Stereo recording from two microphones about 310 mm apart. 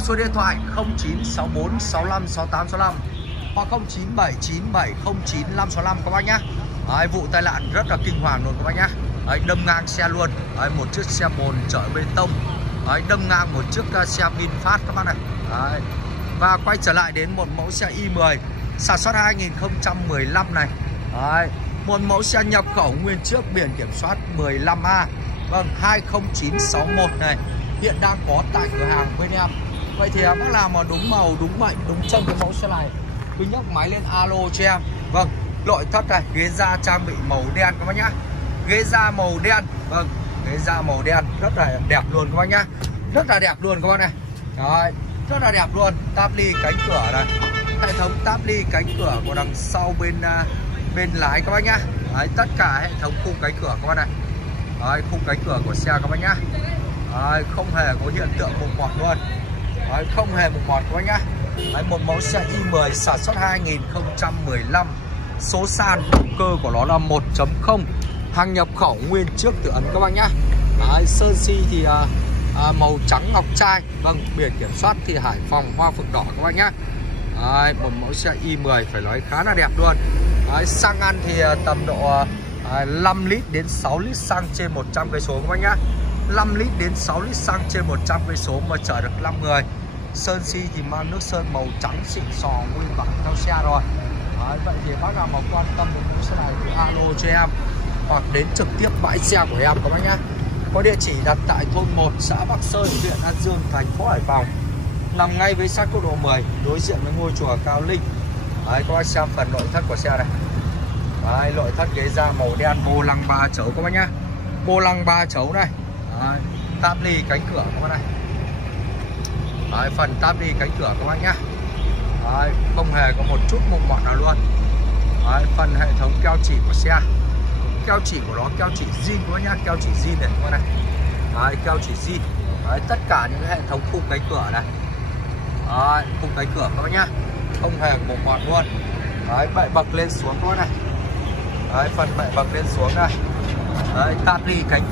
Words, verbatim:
Số điện thoại không chín sáu bốn sáu năm sáu tám sáu năm hoặc không chín bảy chín bảy không chín năm sáu năm các bác nhá. Đấy, vụ tai nạn rất là kinh hoàng luôn các bác nhá. Đấy, đâm ngang xe luôn. Đấy, một chiếc xe bồn chở bê tông. Đấy, đâm ngang một chiếc xe VinFast các bác này. Đấy. Và quay trở lại đến một mẫu xe i mười sản xuất hai nghìn không trăm mười lăm này. Đấy, một mẫu xe nhập khẩu nguyên chiếc, biển kiểm soát mười lăm A. Vâng, hai không chín sáu một này. Hiện đang có tại cửa hàng bên em. Vậy thì bác nào mà đúng màu, đúng mệnh, đúng chân cái mẫu xe này, cứ nhấc máy lên alo cho em. Vâng, nội thất này, ghế da trang bị màu đen các bác nhá. Ghế da màu đen. Vâng, ghế da màu đen rất là đẹp luôn các bác nhá. Rất là đẹp luôn các bác này. Đấy, rất là đẹp luôn. Táp ly cánh cửa này. Hệ thống táp ly cánh cửa của đằng sau bên bên lái các bác nhá. Đấy, tất cả hệ thống khung cánh cửa các bác này. Đấy, khung cánh cửa của xe các bác nhá. Đấy, không hề có hiện tượng mục mọt luôn. Đấy, không hề mục mọt các bác nhá. Đấy, một mẫu xe i mười sản xuất hai nghìn không trăm mười lăm. Số sàn động cơ của nó là một chấm không. Hàng nhập khẩu nguyên chiếc từ Ấn các bác nhá. Đấy, sơn si thì à, à, màu trắng ngọc trai. Vâng, biển kiểm soát thì Hải Phòng hoa phượng đỏ các bác nhá. Đấy, một mẫu xe i mười phải nói khá là đẹp luôn. Đấy, xăng ăn thì tầm độ à, năm lít đến sáu lít xăng trên một trăm cây số các bác nhá. năm lít đến sáu lít xăng trên một trăm cây số mà chở được năm người. Sơn si thì mang nước sơn màu trắng xịn sò nguyên bản theo xe rồi. Đấy, vậy thì bác nào mà quan tâm đến mẫu xe này thì alo cho em hoặc đến trực tiếp bãi xe của em các bác nhá. Có địa chỉ đặt tại thôn một, xã Bắc Sơn, huyện An Dương, thành phố Hải Phòng, nằm ngay với sát quốc lộ mười, đối diện với ngôi chùa Cao Linh. Đấy, các bác xem phần nội thất của xe này. Đấy, nội thất ghế da màu đen, vô lăng ba chấu các bác nhá. Vô lăng ba chấu này. Đấy, táp ly cánh cửa các bác này. Đấy, phần táp ly cánh cửa các bác nhá. Đấy, không hề có một chút mục mọt nào luôn. Đấy, phần hệ thống keo chỉ của xe, keo chỉ của nó keo chỉ zin các bác nhá, keo chỉ zin này các bác này. Đấy, keo chỉ zin. Đấy, tất cả những hệ thống khung cánh cửa này. Đấy, khung cánh cửa các bác nhá, không hề mục mọt luôn. Đấy, bệ bậc lên xuống các bác này. Đấy, phần bệ bậc lên xuống này. Đấy, táp ly cánh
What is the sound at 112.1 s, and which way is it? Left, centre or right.
Speech, centre.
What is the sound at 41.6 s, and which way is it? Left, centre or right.
Speech, centre.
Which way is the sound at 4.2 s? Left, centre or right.
Centre.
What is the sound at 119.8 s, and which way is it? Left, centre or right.
Speech, centre.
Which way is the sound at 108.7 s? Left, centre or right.
Centre.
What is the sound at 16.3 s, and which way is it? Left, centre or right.
Speech, centre.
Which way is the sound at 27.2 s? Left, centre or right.
Centre.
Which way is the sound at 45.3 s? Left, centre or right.
Centre.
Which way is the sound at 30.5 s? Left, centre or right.
Left.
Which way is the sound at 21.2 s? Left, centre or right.
Centre.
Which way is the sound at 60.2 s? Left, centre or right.
Centre.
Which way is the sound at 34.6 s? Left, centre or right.
Centre.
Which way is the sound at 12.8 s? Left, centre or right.
Centre.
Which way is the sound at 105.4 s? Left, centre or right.
Centre.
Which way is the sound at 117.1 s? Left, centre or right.
Centre.